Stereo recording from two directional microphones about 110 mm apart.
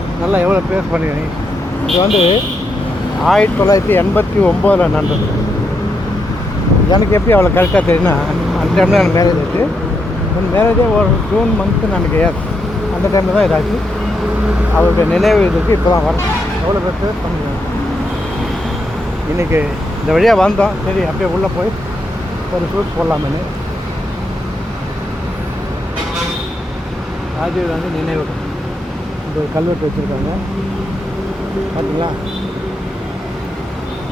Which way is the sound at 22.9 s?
10° right (ahead or behind).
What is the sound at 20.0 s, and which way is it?
Speech, centre (ahead or behind).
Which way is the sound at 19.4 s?
25° right (ahead or behind).